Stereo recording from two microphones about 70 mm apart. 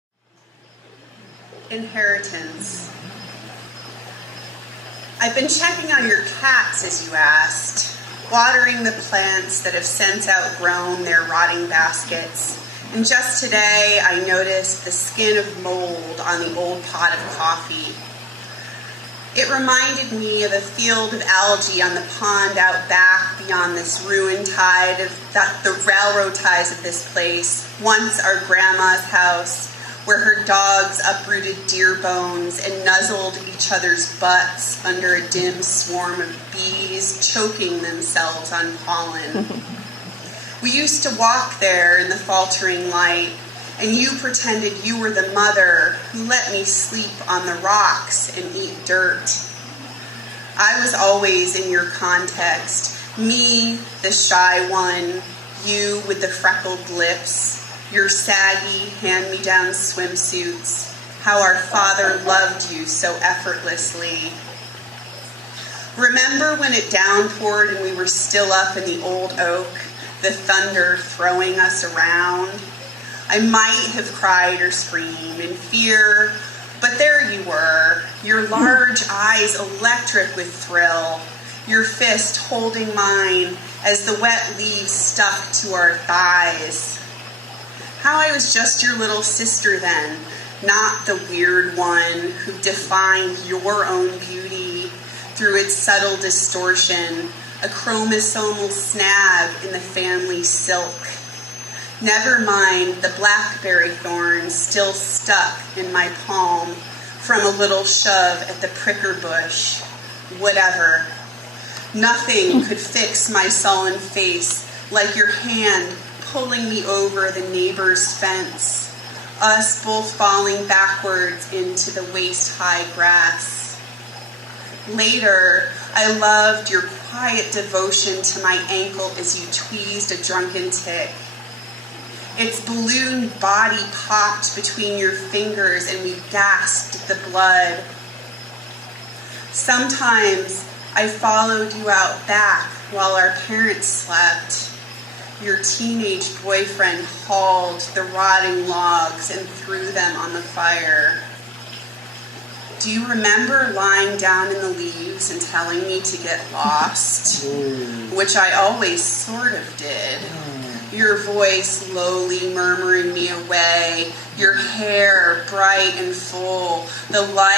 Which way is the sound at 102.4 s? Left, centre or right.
Right.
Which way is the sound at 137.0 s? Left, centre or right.
Right.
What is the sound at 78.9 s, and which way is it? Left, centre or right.
A woman's voice, right.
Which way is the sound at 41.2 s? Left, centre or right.
Right.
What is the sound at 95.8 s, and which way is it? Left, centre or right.
Speech, right.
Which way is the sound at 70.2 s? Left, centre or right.
Right.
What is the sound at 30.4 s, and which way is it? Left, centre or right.
Speech, right.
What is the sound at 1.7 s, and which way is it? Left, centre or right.
A woman's voice, right.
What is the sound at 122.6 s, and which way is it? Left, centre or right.
Speech, right.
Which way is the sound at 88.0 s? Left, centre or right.
Right.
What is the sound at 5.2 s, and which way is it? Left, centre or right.
A woman's voice, right.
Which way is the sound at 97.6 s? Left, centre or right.
Right.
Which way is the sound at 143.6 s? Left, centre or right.
Right.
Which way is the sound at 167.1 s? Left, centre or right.
Right.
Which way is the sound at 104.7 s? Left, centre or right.
Right.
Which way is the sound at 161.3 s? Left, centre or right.
Right.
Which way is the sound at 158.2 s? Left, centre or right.
Right.